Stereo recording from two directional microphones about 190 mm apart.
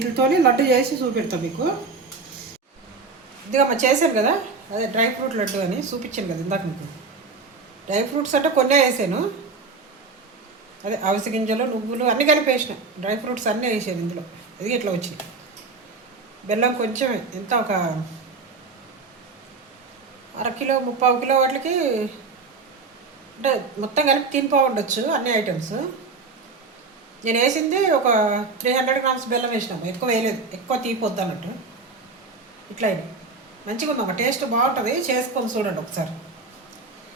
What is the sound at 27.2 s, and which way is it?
A woman's voice, 40° right (ahead or behind).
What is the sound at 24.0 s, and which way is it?
A woman's voice, 40° right (ahead or behind).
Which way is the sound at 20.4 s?
35° right (ahead or behind).